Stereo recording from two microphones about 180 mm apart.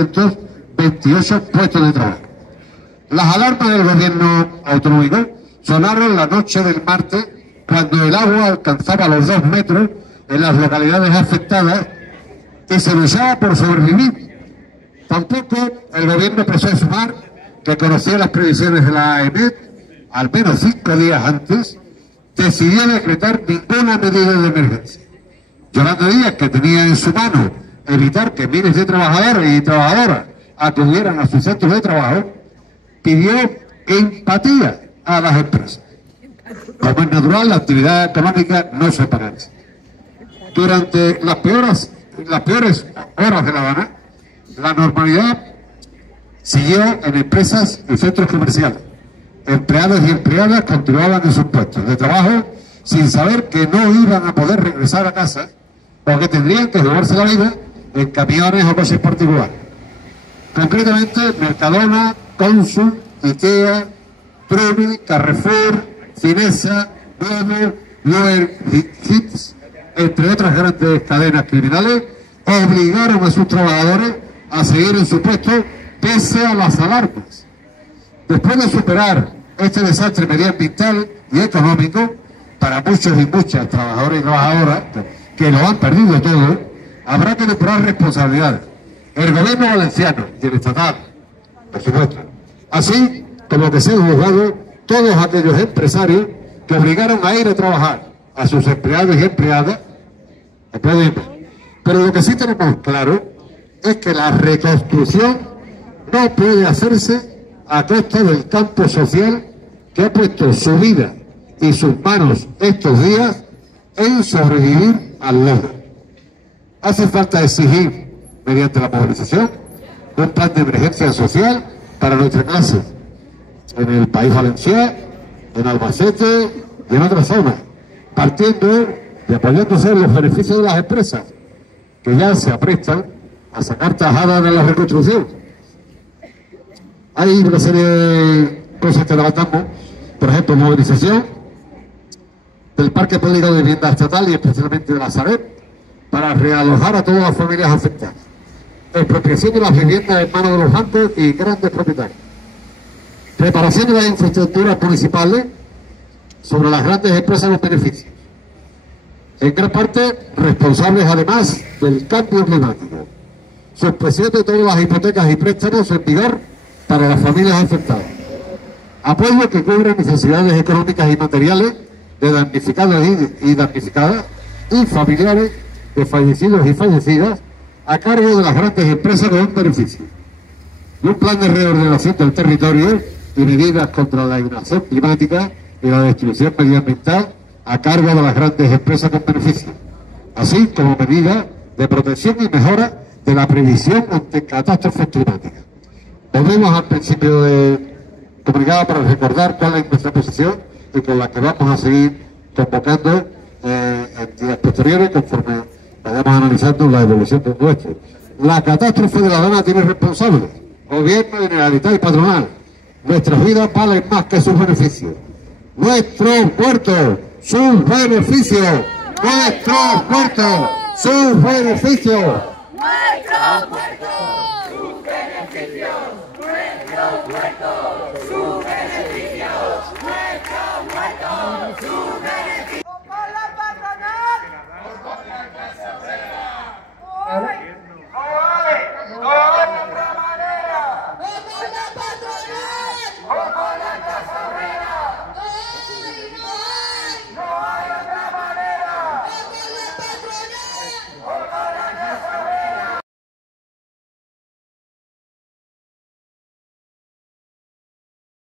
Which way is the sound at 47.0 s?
20° right (ahead or behind).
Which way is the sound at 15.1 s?
20° right (ahead or behind).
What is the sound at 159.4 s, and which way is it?
A man's voice, 25° right (ahead or behind).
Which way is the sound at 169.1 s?
20° right (ahead or behind).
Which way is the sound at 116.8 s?
25° right (ahead or behind).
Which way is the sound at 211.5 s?
25° right (ahead or behind).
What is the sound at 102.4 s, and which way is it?
A man's voice, 20° right (ahead or behind).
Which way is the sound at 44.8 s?
20° right (ahead or behind).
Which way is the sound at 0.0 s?
25° right (ahead or behind).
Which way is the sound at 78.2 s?
20° right (ahead or behind).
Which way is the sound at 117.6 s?
25° right (ahead or behind).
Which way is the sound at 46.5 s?
20° right (ahead or behind).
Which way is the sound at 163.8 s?
25° right (ahead or behind).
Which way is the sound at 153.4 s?
20° right (ahead or behind).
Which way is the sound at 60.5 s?
25° right (ahead or behind).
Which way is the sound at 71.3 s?
20° right (ahead or behind).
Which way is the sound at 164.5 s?
25° right (ahead or behind).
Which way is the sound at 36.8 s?
25° right (ahead or behind).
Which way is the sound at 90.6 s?
20° right (ahead or behind).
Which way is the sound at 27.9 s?
20° right (ahead or behind).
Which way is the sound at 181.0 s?
20° right (ahead or behind).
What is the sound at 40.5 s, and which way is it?
A man's voice, 25° right (ahead or behind).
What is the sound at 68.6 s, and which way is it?
A man's voice, 20° right (ahead or behind).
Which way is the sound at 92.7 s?
25° right (ahead or behind).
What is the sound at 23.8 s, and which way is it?
A man's voice, 25° right (ahead or behind).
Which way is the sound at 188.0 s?
20° right (ahead or behind).